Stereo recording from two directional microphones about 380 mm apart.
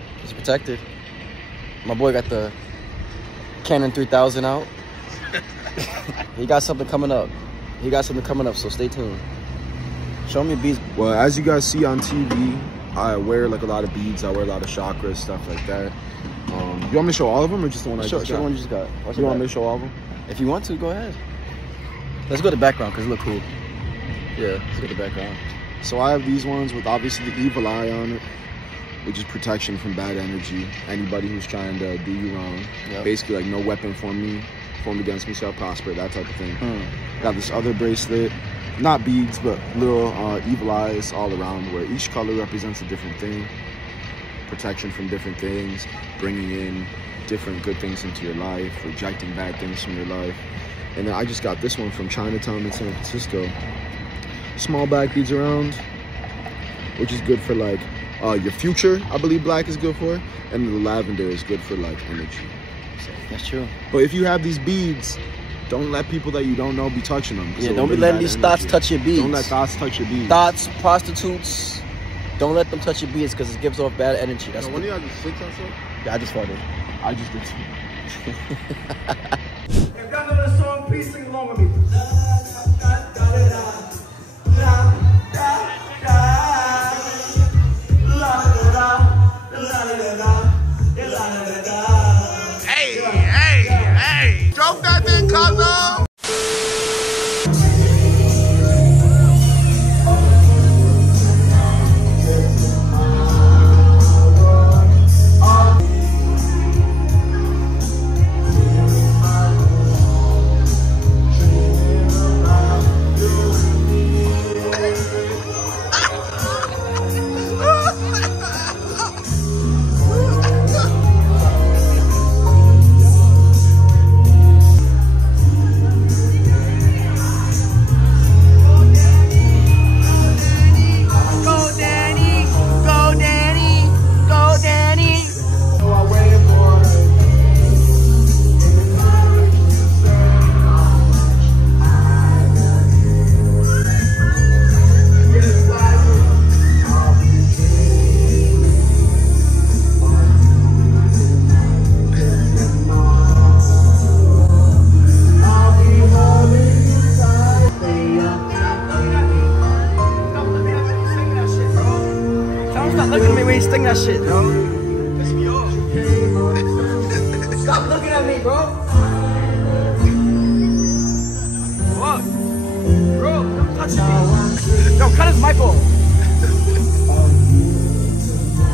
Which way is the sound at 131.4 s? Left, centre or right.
Left.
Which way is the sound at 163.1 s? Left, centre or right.
Centre.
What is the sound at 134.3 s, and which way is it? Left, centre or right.
Music, centre.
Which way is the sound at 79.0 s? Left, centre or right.
Centre.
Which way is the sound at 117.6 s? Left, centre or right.
Centre.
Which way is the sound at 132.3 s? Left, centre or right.
Centre.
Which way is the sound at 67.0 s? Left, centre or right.
Centre.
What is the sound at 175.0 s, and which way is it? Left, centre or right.
Music, centre.